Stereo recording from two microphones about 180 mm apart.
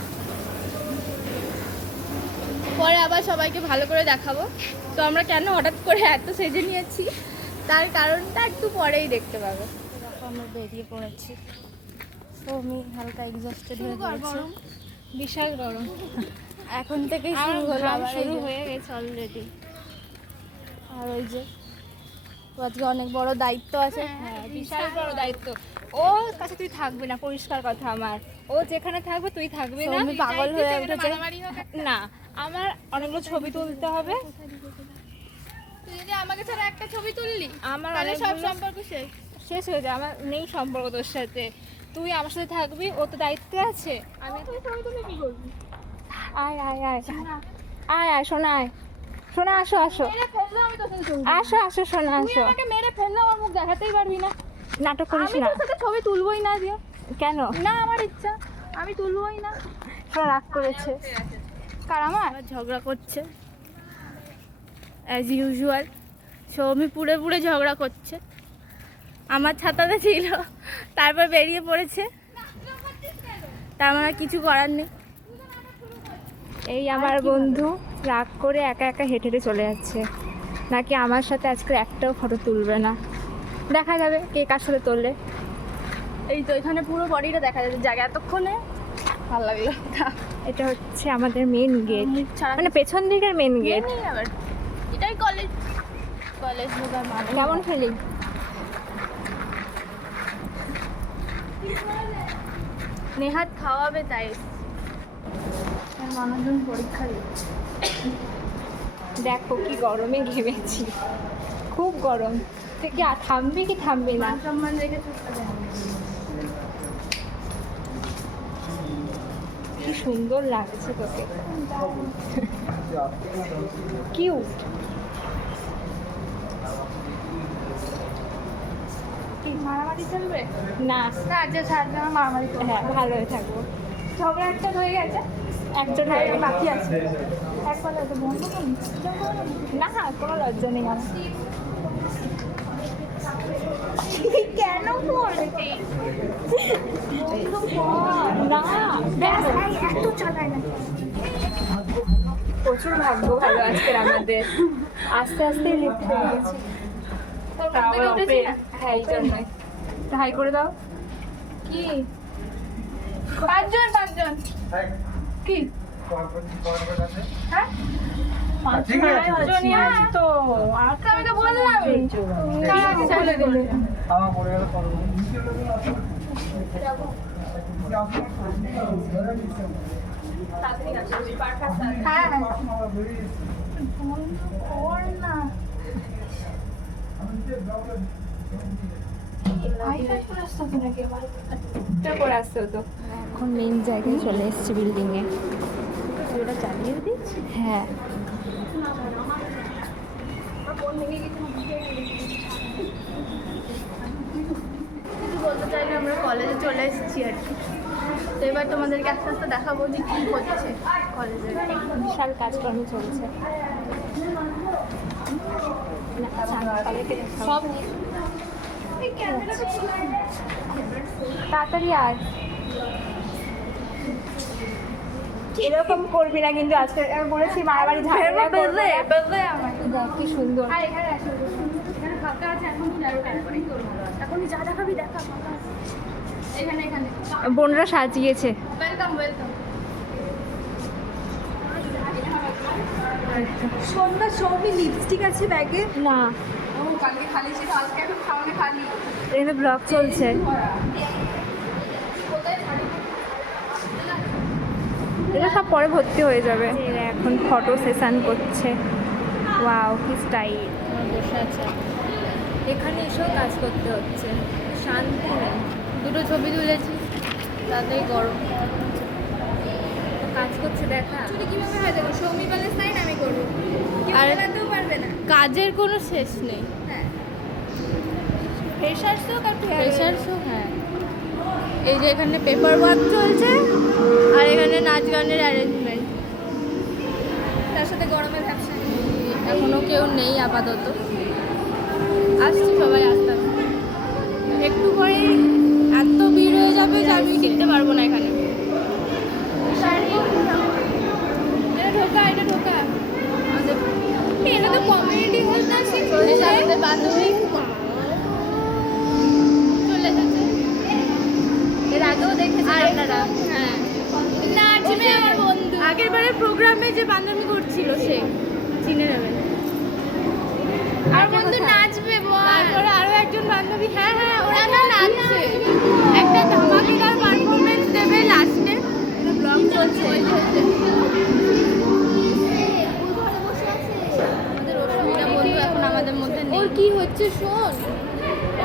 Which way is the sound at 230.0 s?
20° right (ahead or behind).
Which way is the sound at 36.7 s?
55° left (ahead or behind).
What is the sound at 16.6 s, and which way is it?
A woman's voice, 10° right (ahead or behind).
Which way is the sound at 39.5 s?
15° right (ahead or behind).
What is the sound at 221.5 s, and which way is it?
A woman's voice, 15° right (ahead or behind).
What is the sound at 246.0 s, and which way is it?
Speech, 30° right (ahead or behind).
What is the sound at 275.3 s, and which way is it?
A woman's voice, 40° left (ahead or behind).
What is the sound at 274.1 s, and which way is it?
Chatter, 40° left (ahead or behind).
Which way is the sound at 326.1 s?
10° right (ahead or behind).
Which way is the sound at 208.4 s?
5° right (ahead or behind).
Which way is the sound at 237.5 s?
Centre (ahead or behind).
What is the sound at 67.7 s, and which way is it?
A woman's voice, 5° right (ahead or behind).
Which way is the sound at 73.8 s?
15° right (ahead or behind).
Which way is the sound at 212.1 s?
20° right (ahead or behind).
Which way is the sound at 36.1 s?
Centre (ahead or behind).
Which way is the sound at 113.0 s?
20° right (ahead or behind).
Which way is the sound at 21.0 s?
15° right (ahead or behind).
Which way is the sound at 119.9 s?
25° right (ahead or behind).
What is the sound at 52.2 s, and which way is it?
Speech, 35° right (ahead or behind).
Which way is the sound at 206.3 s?
10° right (ahead or behind).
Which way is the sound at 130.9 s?
25° right (ahead or behind).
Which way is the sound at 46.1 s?
10° right (ahead or behind).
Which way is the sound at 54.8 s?
10° right (ahead or behind).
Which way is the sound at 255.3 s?
10° right (ahead or behind).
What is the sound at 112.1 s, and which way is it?
Speech, 20° right (ahead or behind).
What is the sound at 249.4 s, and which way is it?
Speech, 10° right (ahead or behind).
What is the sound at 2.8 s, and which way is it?
A woman's voice, 25° right (ahead or behind).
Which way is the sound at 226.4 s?
15° right (ahead or behind).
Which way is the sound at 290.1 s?
25° right (ahead or behind).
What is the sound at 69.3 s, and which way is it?
A woman's voice, 10° right (ahead or behind).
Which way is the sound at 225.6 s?
Centre (ahead or behind).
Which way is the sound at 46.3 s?
20° right (ahead or behind).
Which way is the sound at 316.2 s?
10° right (ahead or behind).